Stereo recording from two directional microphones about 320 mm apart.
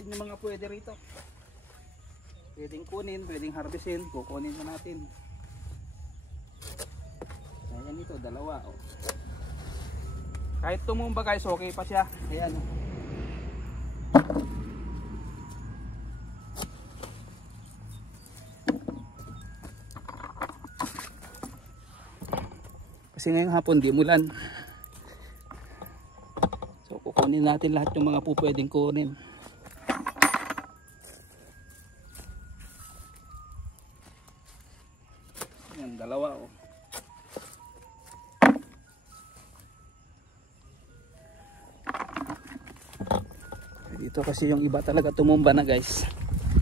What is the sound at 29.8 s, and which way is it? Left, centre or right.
Coin, centre.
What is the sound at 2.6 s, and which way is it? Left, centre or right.
Speech, centre.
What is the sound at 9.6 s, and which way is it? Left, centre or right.
Vehicle, centre.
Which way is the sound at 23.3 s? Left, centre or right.
Centre.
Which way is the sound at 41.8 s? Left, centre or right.
Centre.